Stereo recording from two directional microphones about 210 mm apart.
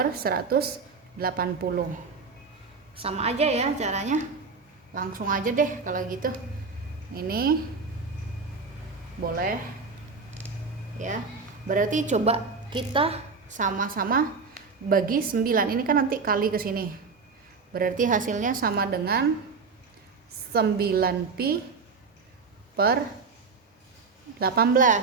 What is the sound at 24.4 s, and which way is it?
A woman's voice, 45° right (ahead or behind).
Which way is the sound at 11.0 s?
35° right (ahead or behind).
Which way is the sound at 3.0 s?
30° right (ahead or behind).